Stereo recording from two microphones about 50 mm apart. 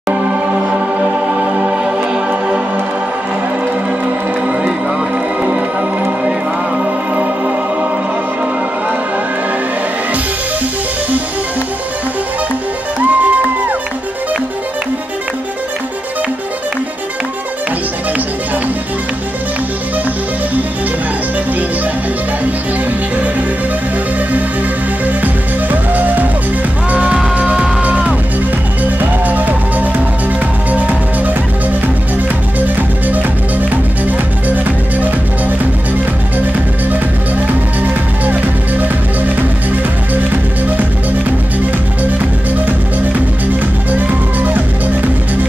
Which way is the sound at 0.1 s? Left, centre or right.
Right.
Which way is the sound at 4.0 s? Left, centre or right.
Right.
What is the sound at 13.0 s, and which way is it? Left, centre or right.
Music, right.